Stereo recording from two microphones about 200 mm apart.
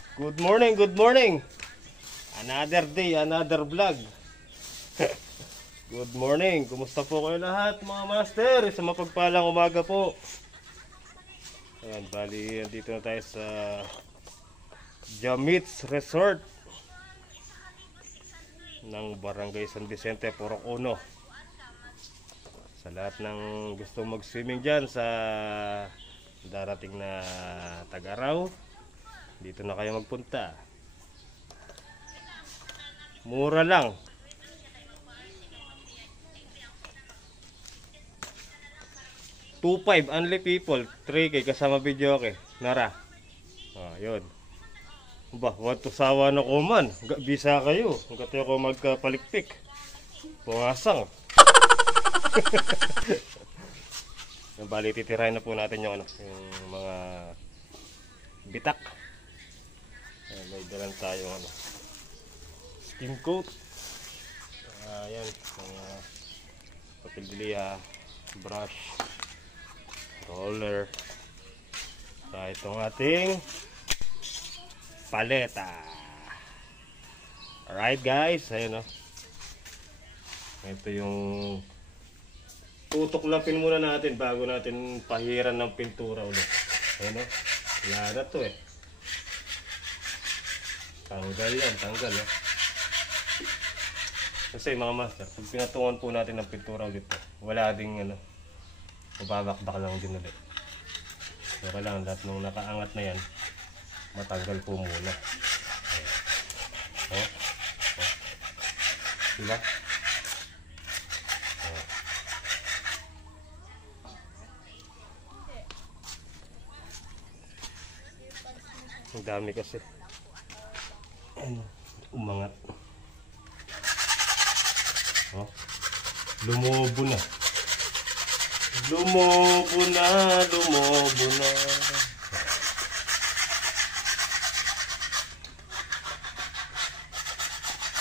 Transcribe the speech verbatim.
Good morning, good morning. Another day, another vlog. Good morning. Kumusta po kayo lahat mga master? Sa mapagpalang umaga po. Ayan, bali, dito na tayo sa Jamitz Resort ng Barangay San Vicente, Purok Uno. Sa lahat ng gusto mag-swimming dyan sa darating na tag-araw, dito na kayo magpunta. Mura lang. two five only people, three K kasama video okay. Nara. Ah, yun. Ba, want to sawa na ko man. Bisa kayo. Hanggat ako magpalikpik. Pungasang. Bali, titirahin na po natin yung, ano, yung mga bitak. Ayan, may dalan tayo ano, skin coat. Ayan, mga papildilia, brush, roller. So, itong ating paleta. Alright guys, ayun o. Ito yung tutuklapin muna natin bago natin pahiran ng pintura ulit. Ayun o. Wala na to eh. Tanggal yan, tanggal o. Kasi mga master, pag pinatungan po natin ng pintura ulit, wala ding ano, mababakbak lang din ulit. So kailangan lahat nung nakaangat na yan, matanggal po muna. Oh, oh. Diba? Oh. Ang dami kasi. Umangat. Oh. Lumobo na. Lumobo na, lumobo na.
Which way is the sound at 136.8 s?
25° right (ahead or behind).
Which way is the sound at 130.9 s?
30° right (ahead or behind).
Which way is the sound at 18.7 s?
5° left (ahead or behind).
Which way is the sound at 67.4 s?
5° right (ahead or behind).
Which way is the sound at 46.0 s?
Centre (ahead or behind).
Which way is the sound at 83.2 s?
5° right (ahead or behind).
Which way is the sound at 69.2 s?
10° left (ahead or behind).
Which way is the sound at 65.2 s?
15° left (ahead or behind).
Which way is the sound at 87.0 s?
30° left (ahead or behind).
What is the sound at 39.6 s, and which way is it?
A man's voice, centre (ahead or behind).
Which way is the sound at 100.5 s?
25° left (ahead or behind).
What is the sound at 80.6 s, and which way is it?
Speech, 5° right (ahead or behind).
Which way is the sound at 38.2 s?
10° left (ahead or behind).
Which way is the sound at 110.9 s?
20° left (ahead or behind).